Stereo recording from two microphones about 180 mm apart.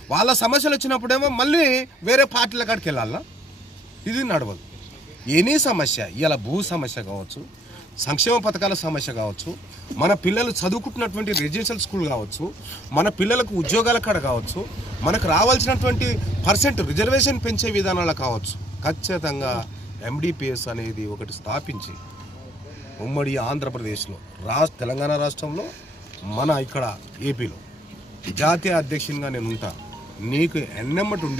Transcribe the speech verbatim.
వాళ్ళ సమస్యలు వచ్చినప్పుడేమో మళ్ళీ వేరే పార్టీల కాడికి వెళ్ళాలన్నా, ఇది నడవదు. ఎనీ సమస్య, ఇలా భూ సమస్య కావచ్చు, సంక్షేమ పథకాల సమస్య కావచ్చు, మన పిల్లలు చదువుకుంటున్నటువంటి రెసిడెన్షియల్ స్కూల్ కావచ్చు, మన పిల్లలకు ఉద్యోగాల కాడ కావచ్చు, మనకు రావాల్సినటువంటి పర్సెంట్ రిజర్వేషన్ పెంచే విధానాలు కావచ్చు, ఖచ్చితంగా ఎండిపిఎస్ అనేది ఒకటి స్థాపించి ఉమ్మడి ఆంధ్రప్రదేశ్లో, రాష్ట్ర తెలంగాణ రాష్ట్రంలో, మన ఇక్కడ ఏపీలో జాతీయ అధ్యక్షునిగా నేను ఉంటా. నీకు ఎన్నెమ్మటి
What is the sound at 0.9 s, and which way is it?
Speech, centre (ahead or behind).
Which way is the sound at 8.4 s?
5° left (ahead or behind).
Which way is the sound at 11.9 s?
15° left (ahead or behind).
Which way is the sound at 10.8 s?
5° left (ahead or behind).